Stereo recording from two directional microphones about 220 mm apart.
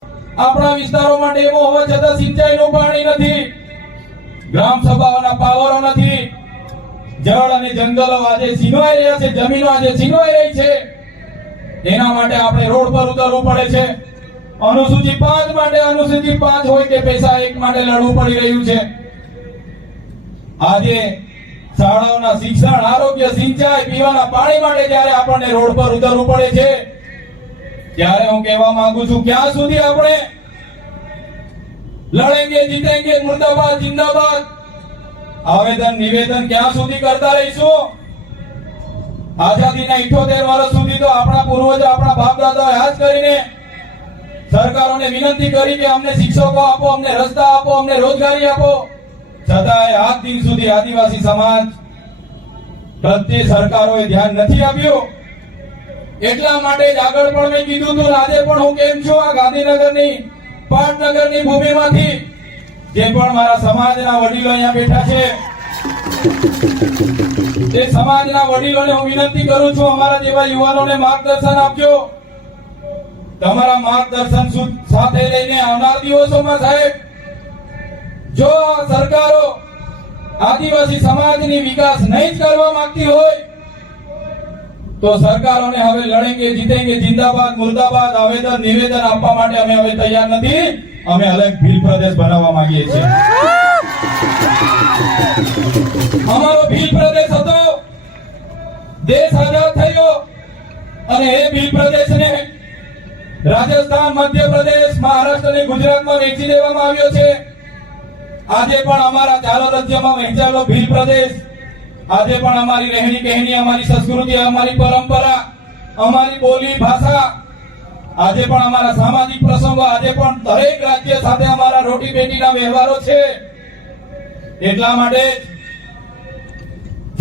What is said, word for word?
આપણા વિસ્તારોમાં ડેમો હોવા છતાં સિંચાઈનું પાણી નથી, ગ્રામ સભાઓના પાવરો નથી, જળ અને જંગલો આજે છીનવાઈ રહ્યા છે, જમીનો આજે છીનવાઈ રહી છે. એના માટે આપણે રોડ પર ઉતરવું પડે છે. અનુસૂચિત પાંચ માટે અનુસૂચિત પાંચ હોય કે પૈસા એક માટે લડવું પડી રહ્યું છે. આજે શાળાઓના શિક્ષણ, આરોગ્ય, સિંચાઈ, પીવાના પાણી માટે જ્યારે આપણને રોડ પર ઉતરવું પડે છે ત્યારે હું કહેવા માંગુ છું, ક્યાં સુધી આપણે લડેંગે જીતેંગે મુર્દાબાદ જિંદાબાદ આવેદન નિવેદન ક્યાં સુધી કરતા રહીશું? આઝાદીના ઇઠ્યોતેર વર્ષ સુધી તો આપણા પૂર્વજો, આપણા બાપ દાદાએ હાથ કરીને સરકારોને વિનંતી કરી કે અમને શિક્ષકો આપો, અમને રસ્તા આપો, અમને રોજગારી આપો. છતાંય આજ દિન સુધી આદિવાસી સમાજ પ્રત્યે સરકારોએ ધ્યાન નથી આપ્યું. એટલા માટે જ આગળ પણ મેં કીધું હતું, આજે પણ હું કેમ છું, આ ગાંધીનગરની પાટનગરની ભૂમિમાંથી જે પણ મારા સમાજના વડીલો અહીંયા બેઠા છે તે સમાજના વડીલોને હું વિનંતી કરું છું, અમારા જેવા યુવાનોને માર્ગદર્શન આપજો. તમારા માર્ગદર્શન સાથે લઈને આવનાર દિવસોમાં સાહેબ, જો આ સરકારો આદિવાસી સમાજની વિકાસ નહીં જ કરવા માંગતી હોય તો સરકારોને હવે લડેંગે જીતેંગે જિંદાબાદ મુર્દાબાદ આવેદન નિવેદન આપવા માટે અમે હવે તૈયાર નથી. અમે અલગ ભીલ પ્રદેશ બનાવવા માંગીએ છીએ. અમારો ભીલ પ્રદેશ હતો, દેશ આઝાદ થયો અને એ ભીલ પ્રદેશને રાજસ્થાન, મધ્યપ્રદેશ, મહારાષ્ટ્ર અને ગુજરાતમાં વેચી દેવામાં આવ્યો છે. આજે પણ અમારા ચારો રાજ્યમાં વહેંચાયેલો ભીલ પ્રદેશ આજે પણ અમારી રહેણી કહેણી, અમારી સંસ્કૃતિ, અમારી પરંપરા, અમારી બોલી ભાષા, આજે પણ અમારા સામાજિક પ્રસંગો, આજે પણ દરેક રાજ્ય સાથે અમારા રોટી બેટીના વ્યવહારો છે. એટલા માટે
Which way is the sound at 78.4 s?
20° left (ahead or behind).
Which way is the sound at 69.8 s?
20° left (ahead or behind).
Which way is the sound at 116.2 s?
20° left (ahead or behind).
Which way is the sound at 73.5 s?
20° left (ahead or behind).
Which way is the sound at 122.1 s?
20° left (ahead or behind).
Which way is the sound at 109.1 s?
20° left (ahead or behind).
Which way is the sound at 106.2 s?
20° left (ahead or behind).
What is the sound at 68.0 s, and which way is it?
A man's voice, 20° left (ahead or behind).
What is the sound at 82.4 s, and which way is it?
A man's voice, 20° left (ahead or behind).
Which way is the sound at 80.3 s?
20° left (ahead or behind).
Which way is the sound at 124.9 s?
20° left (ahead or behind).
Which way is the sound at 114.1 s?
20° left (ahead or behind).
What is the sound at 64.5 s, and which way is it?
A man's voice, 20° left (ahead or behind).